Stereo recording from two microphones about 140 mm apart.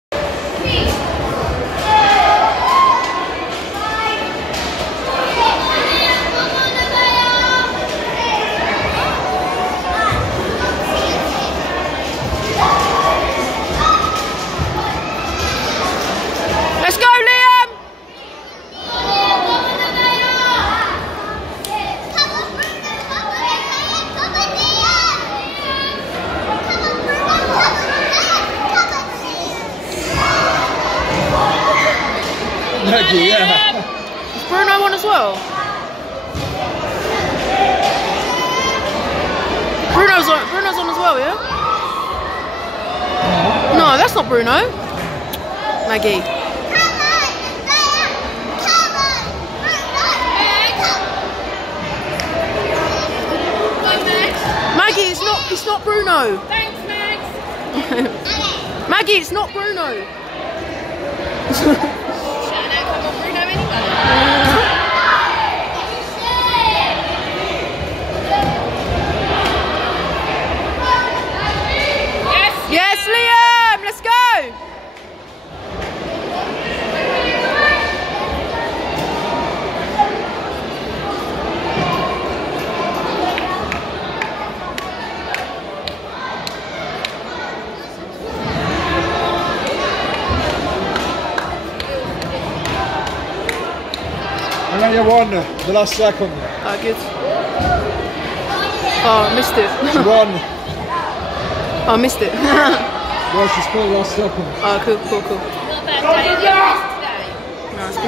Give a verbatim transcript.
Yeah. Is Bruno on as well? Bruno's on, Bruno's on as well, yeah? No, that's not Bruno. Maggie. Maggie, it's not, it's not Bruno. Thanks, Max. Maggie, it's not Bruno. Yes, Liam, let's go. And then you won the last second. Ah, good. Oh, I missed it. She won. Oh, I missed it. Well, she scored last second. Oh, cool, cool, cool. Not bad day. No, it's good.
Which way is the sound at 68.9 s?
Centre (ahead or behind).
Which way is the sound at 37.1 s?
Centre (ahead or behind).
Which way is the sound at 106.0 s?
Centre (ahead or behind).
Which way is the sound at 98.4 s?
Centre (ahead or behind).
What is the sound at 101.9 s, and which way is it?
Speech, centre (ahead or behind).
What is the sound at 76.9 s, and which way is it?
Children playing, centre (ahead or behind).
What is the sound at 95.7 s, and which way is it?
Speech, 65° right (ahead or behind).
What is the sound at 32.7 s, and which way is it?
Speech, centre (ahead or behind).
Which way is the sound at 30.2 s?
Centre (ahead or behind).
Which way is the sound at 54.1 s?
Centre (ahead or behind).